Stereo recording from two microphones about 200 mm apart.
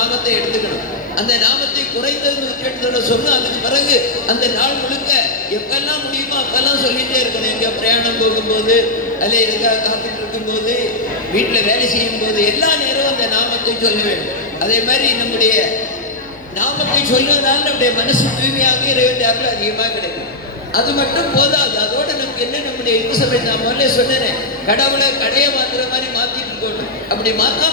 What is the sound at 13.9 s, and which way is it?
A man's voice, 45° left (ahead or behind).